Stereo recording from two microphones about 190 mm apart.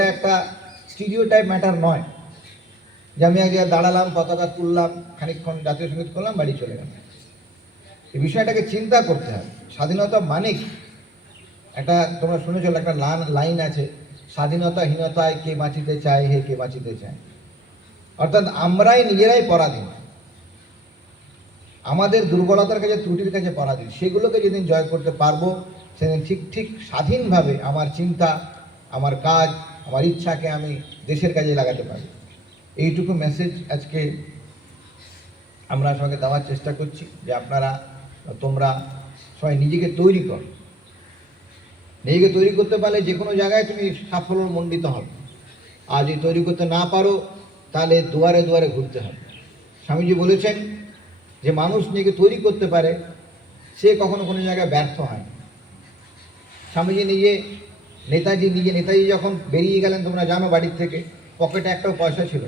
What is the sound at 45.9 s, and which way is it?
A man's voice, 45° right (ahead or behind).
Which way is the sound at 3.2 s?
40° right (ahead or behind).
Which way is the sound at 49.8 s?
45° right (ahead or behind).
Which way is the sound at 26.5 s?
40° right (ahead or behind).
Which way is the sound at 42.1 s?
45° right (ahead or behind).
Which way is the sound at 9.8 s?
40° right (ahead or behind).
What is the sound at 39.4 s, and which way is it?
A man's voice, 45° right (ahead or behind).